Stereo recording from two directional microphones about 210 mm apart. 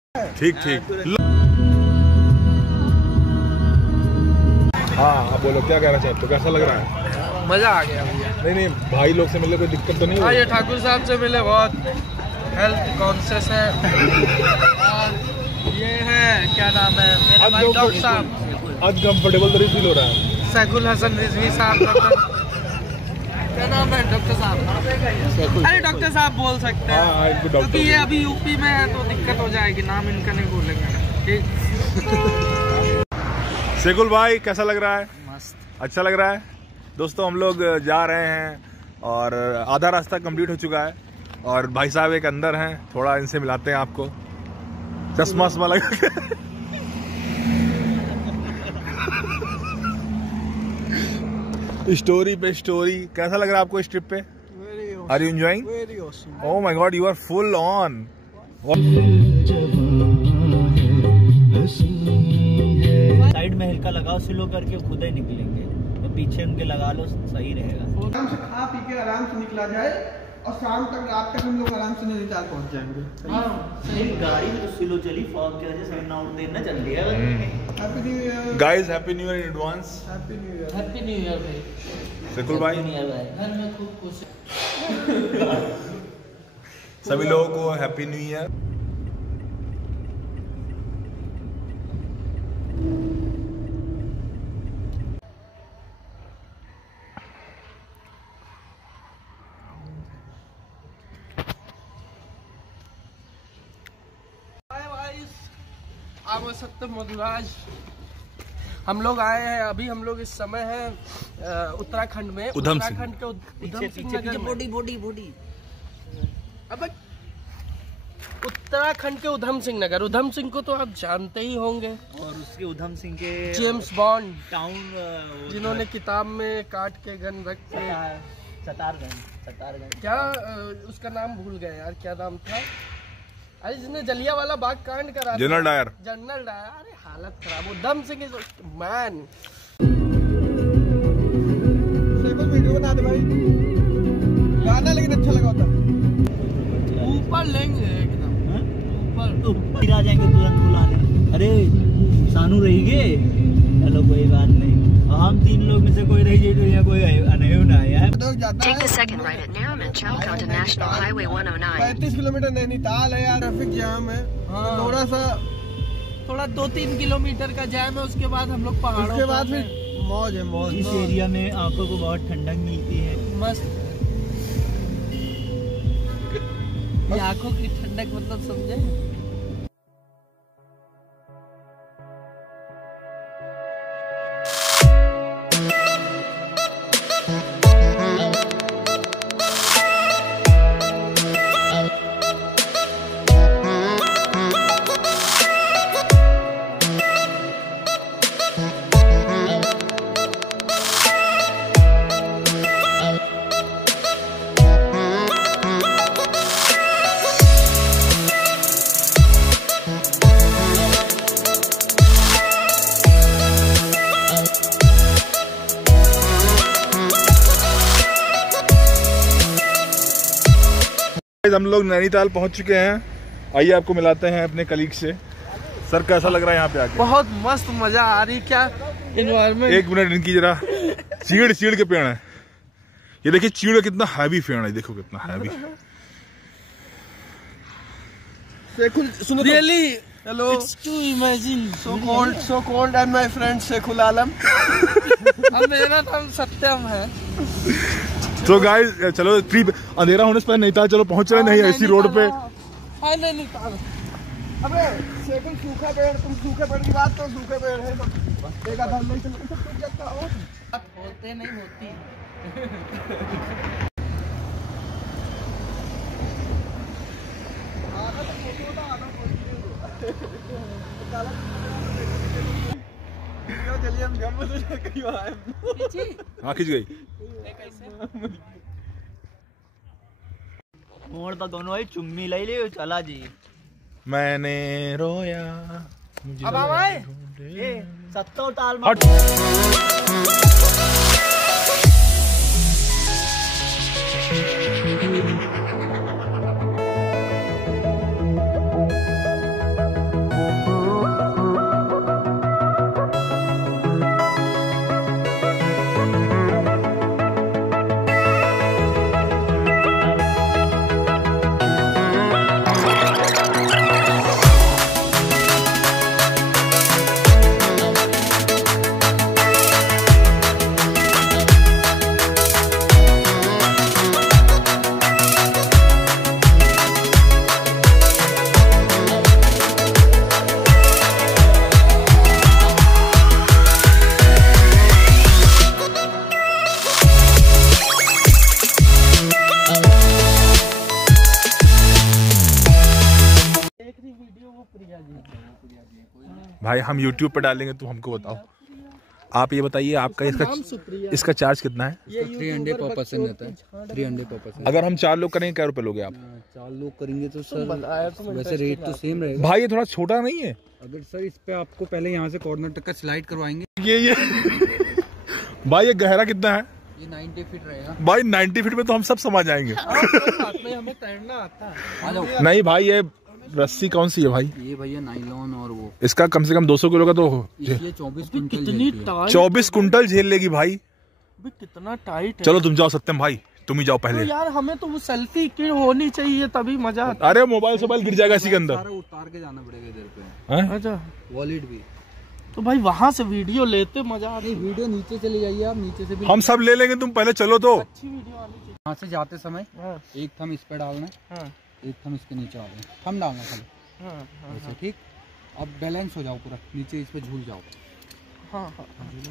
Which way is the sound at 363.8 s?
25° right (ahead or behind).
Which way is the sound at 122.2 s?
55° right (ahead or behind).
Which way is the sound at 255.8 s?
50° right (ahead or behind).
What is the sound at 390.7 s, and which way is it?
Speech, 5° right (ahead or behind).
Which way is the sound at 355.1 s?
Centre (ahead or behind).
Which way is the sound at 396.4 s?
10° right (ahead or behind).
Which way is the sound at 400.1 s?
35° right (ahead or behind).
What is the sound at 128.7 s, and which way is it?
Speech, 45° right (ahead or behind).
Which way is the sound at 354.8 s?
20° left (ahead or behind).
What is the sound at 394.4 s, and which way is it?
Speech, 35° right (ahead or behind).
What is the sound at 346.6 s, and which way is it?
A man's voice, 10° right (ahead or behind).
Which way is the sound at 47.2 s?
50° right (ahead or behind).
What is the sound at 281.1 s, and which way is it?
Speech, 10° left (ahead or behind).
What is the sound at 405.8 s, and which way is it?
Speech, 35° right (ahead or behind).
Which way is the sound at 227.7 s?
15° right (ahead or behind).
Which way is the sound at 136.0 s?
20° right (ahead or behind).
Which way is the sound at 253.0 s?
30° left (ahead or behind).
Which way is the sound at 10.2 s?
5° right (ahead or behind).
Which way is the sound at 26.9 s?
35° left (ahead or behind).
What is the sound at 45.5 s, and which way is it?
Speech, 15° right (ahead or behind).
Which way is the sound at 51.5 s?
25° right (ahead or behind).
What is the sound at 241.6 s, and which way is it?
Speech, 5° right (ahead or behind).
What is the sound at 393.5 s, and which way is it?
Speech, 25° left (ahead or behind).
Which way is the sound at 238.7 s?
55° left (ahead or behind).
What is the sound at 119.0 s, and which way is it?
Speech, 20° right (ahead or behind).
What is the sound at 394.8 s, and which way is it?
A man's voice, 20° right (ahead or behind).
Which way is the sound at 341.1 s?
Centre (ahead or behind).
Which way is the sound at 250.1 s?
25° right (ahead or behind).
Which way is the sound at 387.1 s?
25° right (ahead or behind).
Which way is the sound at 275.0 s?
Centre (ahead or behind).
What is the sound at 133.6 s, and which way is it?
Speech, 25° right (ahead or behind).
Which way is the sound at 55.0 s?
10° right (ahead or behind).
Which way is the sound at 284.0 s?
5° right (ahead or behind).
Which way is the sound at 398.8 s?
15° right (ahead or behind).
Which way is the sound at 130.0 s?
15° right (ahead or behind).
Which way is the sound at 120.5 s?
35° right (ahead or behind).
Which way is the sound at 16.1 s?
5° left (ahead or behind).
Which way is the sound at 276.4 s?
15° right (ahead or behind).